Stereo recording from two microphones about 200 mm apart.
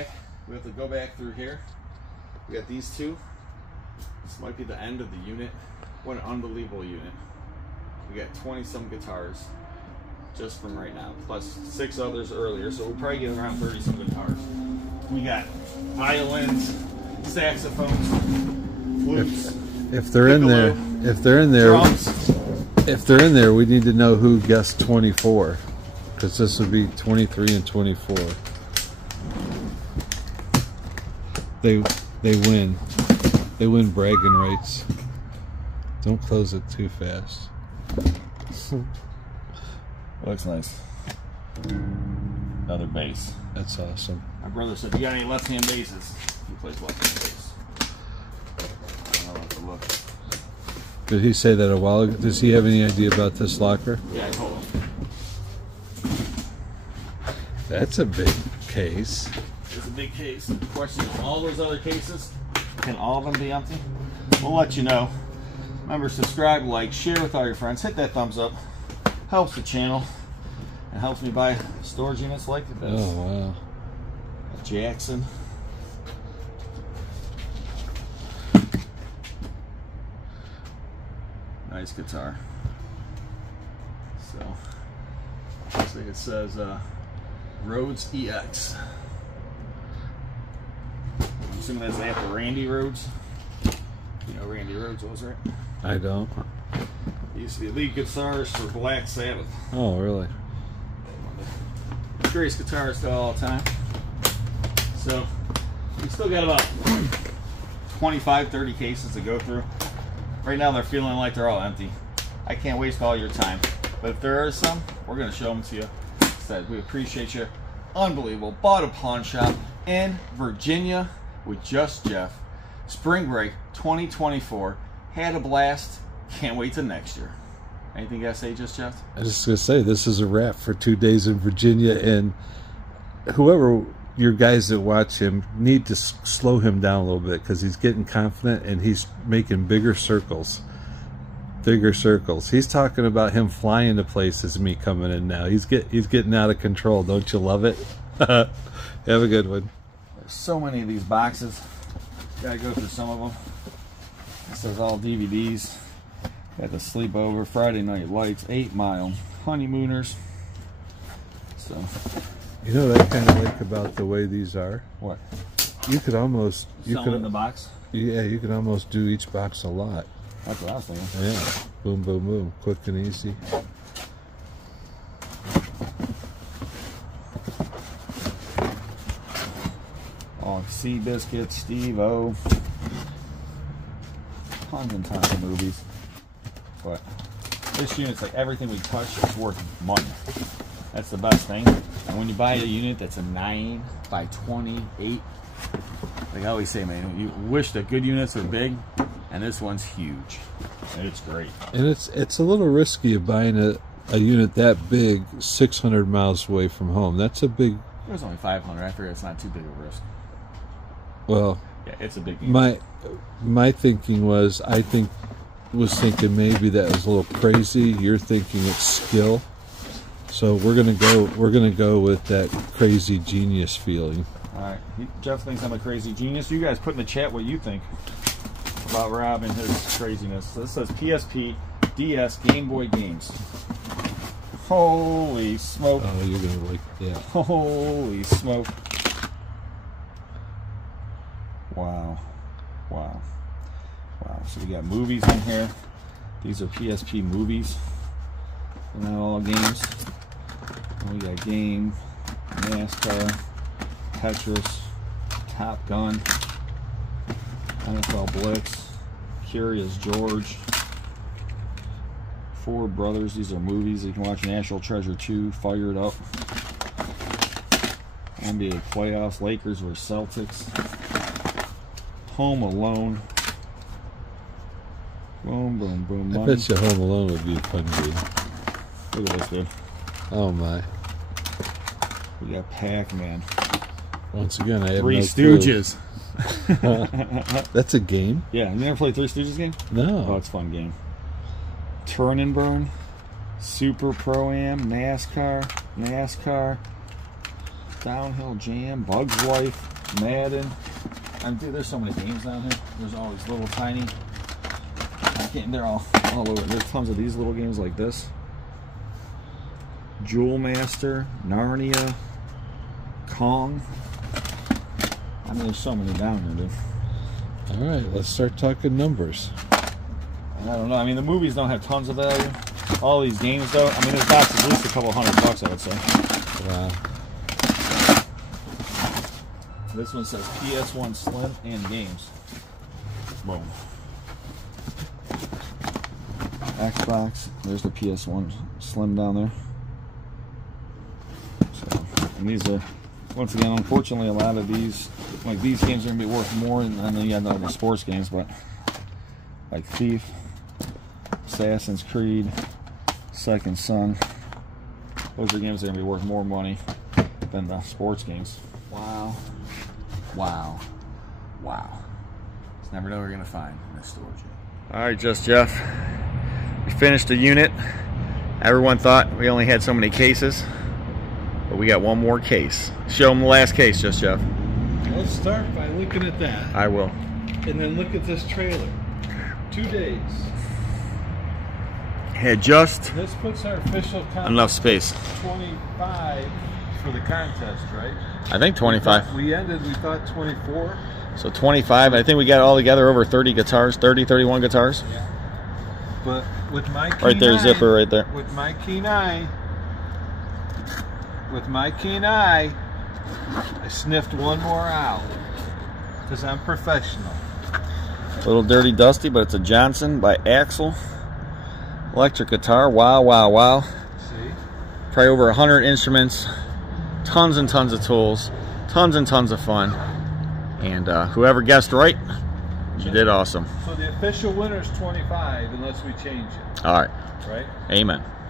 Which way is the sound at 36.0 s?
45° right (ahead or behind).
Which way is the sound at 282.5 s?
35° right (ahead or behind).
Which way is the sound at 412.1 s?
25° right (ahead or behind).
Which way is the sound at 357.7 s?
45° right (ahead or behind).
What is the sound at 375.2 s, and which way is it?
Speech, 45° right (ahead or behind).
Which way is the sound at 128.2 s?
Centre (ahead or behind).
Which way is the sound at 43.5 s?
40° right (ahead or behind).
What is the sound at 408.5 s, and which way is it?
Speech, 30° right (ahead or behind).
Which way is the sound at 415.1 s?
25° right (ahead or behind).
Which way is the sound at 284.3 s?
25° right (ahead or behind).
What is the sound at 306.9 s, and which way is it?
Speech, 45° right (ahead or behind).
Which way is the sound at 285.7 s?
55° right (ahead or behind).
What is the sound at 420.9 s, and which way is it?
Speech, 20° right (ahead or behind).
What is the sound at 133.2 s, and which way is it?
Speech, 20° right (ahead or behind).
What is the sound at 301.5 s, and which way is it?
Speech, 35° right (ahead or behind).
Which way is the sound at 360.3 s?
20° right (ahead or behind).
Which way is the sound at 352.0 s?
40° right (ahead or behind).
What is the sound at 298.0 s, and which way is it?
Speech, 35° right (ahead or behind).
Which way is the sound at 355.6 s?
45° right (ahead or behind).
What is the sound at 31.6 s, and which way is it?
Speech, 40° right (ahead or behind).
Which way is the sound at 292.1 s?
35° right (ahead or behind).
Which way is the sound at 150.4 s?
10° right (ahead or behind).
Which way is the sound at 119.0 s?
Centre (ahead or behind).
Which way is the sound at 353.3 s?
50° right (ahead or behind).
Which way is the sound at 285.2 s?
45° right (ahead or behind).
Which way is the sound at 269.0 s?
40° right (ahead or behind).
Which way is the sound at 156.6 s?
40° right (ahead or behind).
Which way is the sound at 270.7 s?
5° right (ahead or behind).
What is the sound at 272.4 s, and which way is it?
Speech, 40° right (ahead or behind).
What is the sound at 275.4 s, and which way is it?
Speech, 40° right (ahead or behind).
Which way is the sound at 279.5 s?
35° right (ahead or behind).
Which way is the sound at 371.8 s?
20° right (ahead or behind).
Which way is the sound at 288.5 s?
35° right (ahead or behind).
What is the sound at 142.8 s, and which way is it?
Speech, 10° right (ahead or behind).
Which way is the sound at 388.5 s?
10° right (ahead or behind).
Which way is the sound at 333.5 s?
35° right (ahead or behind).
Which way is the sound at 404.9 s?
20° right (ahead or behind).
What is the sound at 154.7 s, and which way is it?
Speech, 30° right (ahead or behind).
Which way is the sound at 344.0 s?
40° right (ahead or behind).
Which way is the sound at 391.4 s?
15° right (ahead or behind).